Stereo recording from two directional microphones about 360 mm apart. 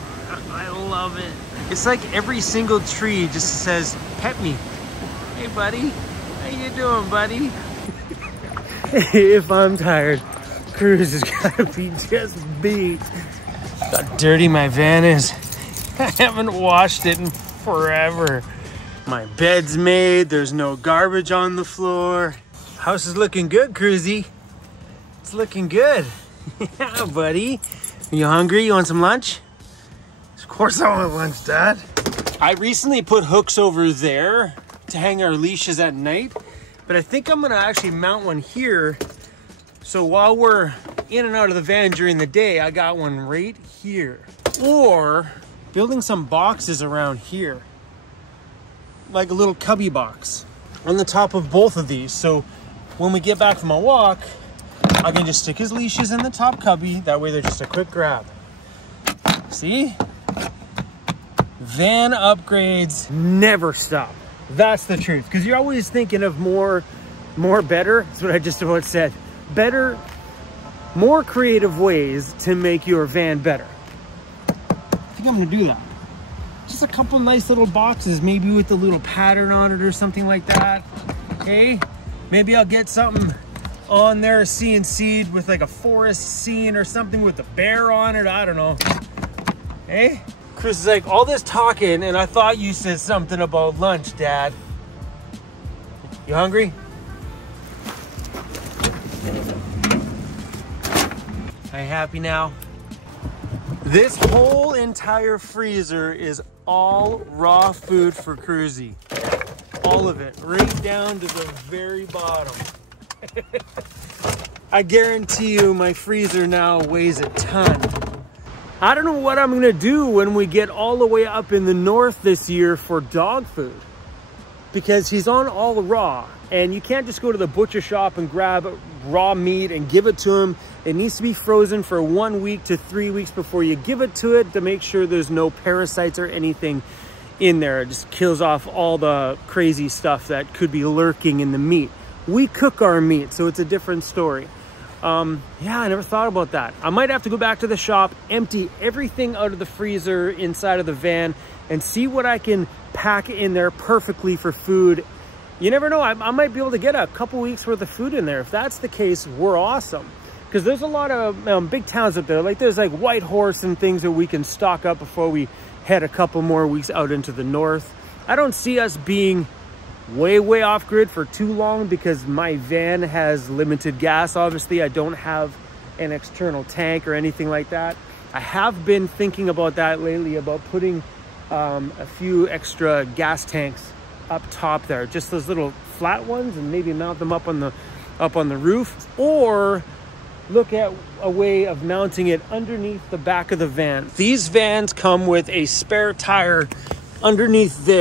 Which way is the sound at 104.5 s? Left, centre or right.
Right.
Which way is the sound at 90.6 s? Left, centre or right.
Centre.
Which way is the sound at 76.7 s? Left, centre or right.
Centre.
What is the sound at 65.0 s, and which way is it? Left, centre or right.
Speech, left.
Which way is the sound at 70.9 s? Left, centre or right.
Centre.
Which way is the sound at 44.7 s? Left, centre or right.
Right.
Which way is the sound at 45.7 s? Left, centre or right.
Centre.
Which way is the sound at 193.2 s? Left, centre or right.
Centre.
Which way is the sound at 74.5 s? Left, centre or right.
Left.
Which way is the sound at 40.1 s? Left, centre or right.
Right.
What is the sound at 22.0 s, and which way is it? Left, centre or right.
Speech, centre.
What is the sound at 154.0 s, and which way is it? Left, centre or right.
Speech, centre.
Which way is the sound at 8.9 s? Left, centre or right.
Centre.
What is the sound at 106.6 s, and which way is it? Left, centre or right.
Speech, right.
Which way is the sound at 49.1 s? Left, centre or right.
Centre.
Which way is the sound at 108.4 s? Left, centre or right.
Right.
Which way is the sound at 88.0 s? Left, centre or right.
Right.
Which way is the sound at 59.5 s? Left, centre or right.
Centre.